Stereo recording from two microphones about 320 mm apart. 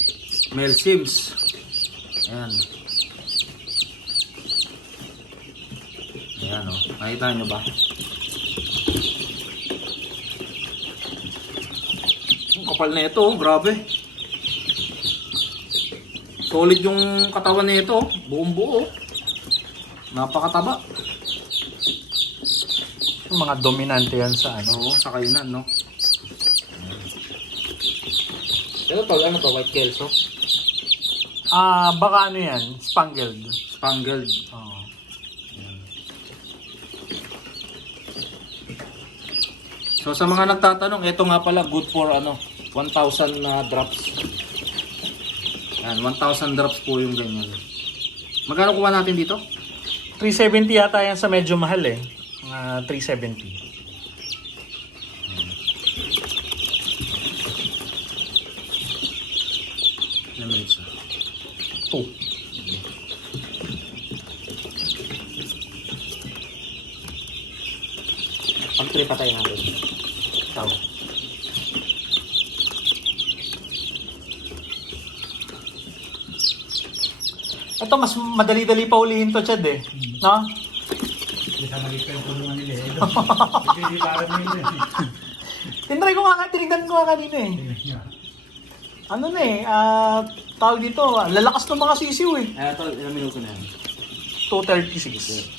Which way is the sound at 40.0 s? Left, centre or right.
Centre.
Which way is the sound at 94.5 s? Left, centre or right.
Centre.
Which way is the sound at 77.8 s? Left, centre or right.
Centre.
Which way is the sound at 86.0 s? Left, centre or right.
Centre.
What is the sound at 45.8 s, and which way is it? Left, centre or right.
Speech, centre.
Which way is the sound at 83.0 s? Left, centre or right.
Centre.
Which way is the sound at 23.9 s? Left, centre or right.
Centre.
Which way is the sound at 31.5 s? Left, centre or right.
Centre.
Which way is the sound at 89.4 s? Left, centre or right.
Centre.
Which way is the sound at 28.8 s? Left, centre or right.
Left.